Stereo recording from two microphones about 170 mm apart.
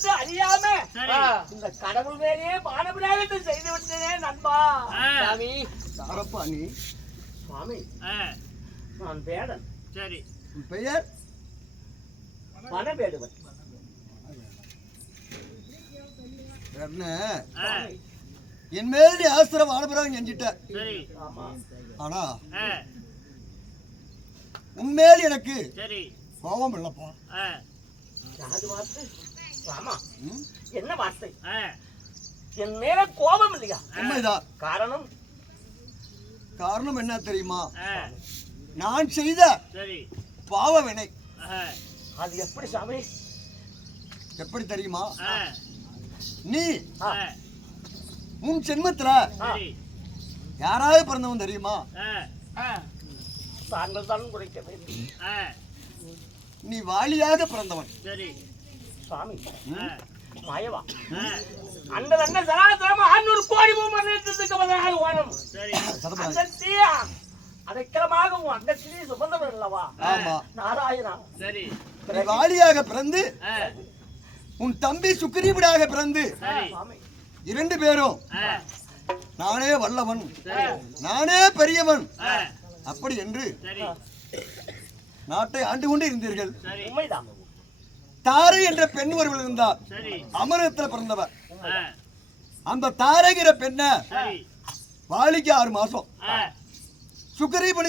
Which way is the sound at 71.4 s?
5° left (ahead or behind).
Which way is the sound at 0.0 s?
5° right (ahead or behind).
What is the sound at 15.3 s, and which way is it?
Vehicle, 90° right.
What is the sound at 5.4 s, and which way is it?
Speech, 20° right (ahead or behind).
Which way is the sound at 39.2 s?
Centre (ahead or behind).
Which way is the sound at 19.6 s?
5° right (ahead or behind).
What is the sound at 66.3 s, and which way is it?
A man's voice, 15° right (ahead or behind).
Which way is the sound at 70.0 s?
Centre (ahead or behind).